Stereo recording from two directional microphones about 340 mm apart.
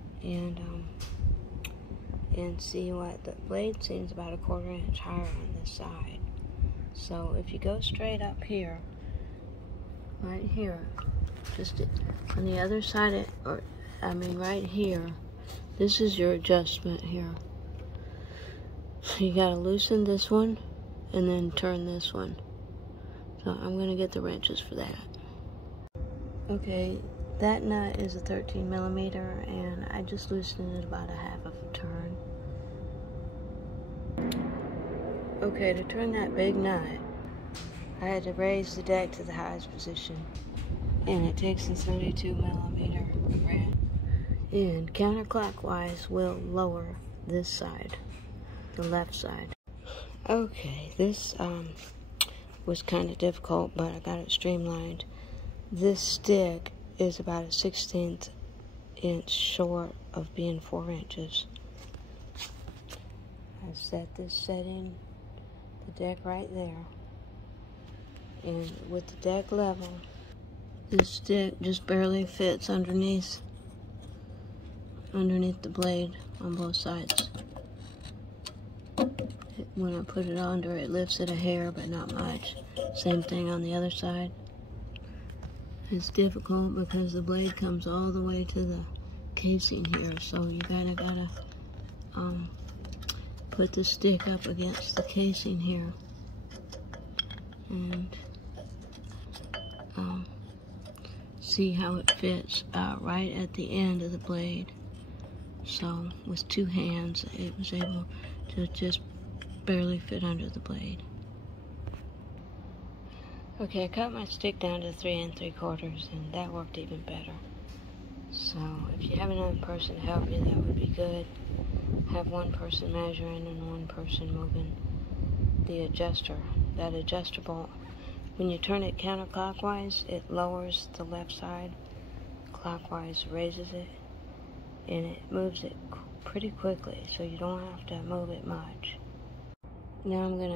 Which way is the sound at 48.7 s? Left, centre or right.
Centre.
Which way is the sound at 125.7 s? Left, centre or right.
Centre.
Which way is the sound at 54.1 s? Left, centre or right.
Centre.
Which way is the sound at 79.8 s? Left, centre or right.
Centre.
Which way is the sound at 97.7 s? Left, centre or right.
Left.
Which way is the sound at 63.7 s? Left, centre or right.
Centre.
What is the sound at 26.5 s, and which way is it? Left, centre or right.
A woman's voice, centre.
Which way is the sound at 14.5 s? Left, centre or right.
Centre.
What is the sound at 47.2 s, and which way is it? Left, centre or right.
Speech, centre.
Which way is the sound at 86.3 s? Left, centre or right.
Left.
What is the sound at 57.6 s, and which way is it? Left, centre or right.
A woman's voice, centre.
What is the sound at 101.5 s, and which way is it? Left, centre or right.
A woman's voice, centre.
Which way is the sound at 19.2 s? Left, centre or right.
Centre.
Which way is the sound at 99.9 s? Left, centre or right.
Left.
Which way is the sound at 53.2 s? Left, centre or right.
Centre.